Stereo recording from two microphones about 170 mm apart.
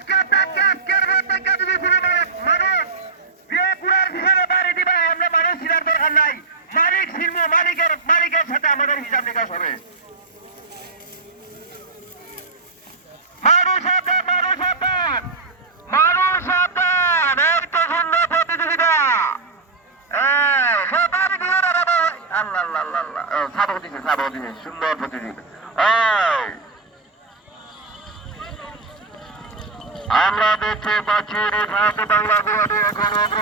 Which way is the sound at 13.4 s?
40° left (ahead or behind).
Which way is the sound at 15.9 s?
15° left (ahead or behind).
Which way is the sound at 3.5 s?
75° left (ahead or behind).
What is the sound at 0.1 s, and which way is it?
Music, 90° left.